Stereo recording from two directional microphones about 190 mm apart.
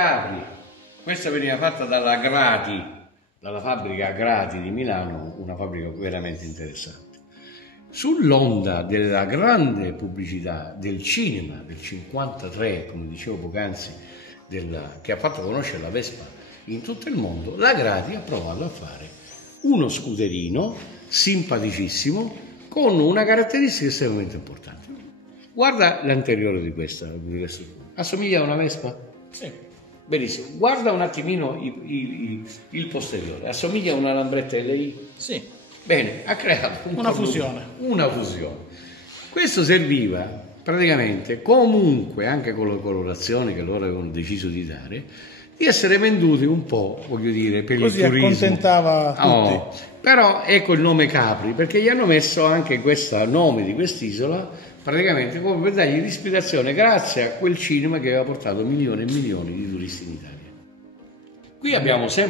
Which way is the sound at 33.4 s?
35° left (ahead or behind).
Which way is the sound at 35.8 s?
40° left (ahead or behind).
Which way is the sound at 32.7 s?
50° left (ahead or behind).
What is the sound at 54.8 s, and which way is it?
A man's voice, 55° left (ahead or behind).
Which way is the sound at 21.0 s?
55° left (ahead or behind).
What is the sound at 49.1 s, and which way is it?
A man's voice, 55° left (ahead or behind).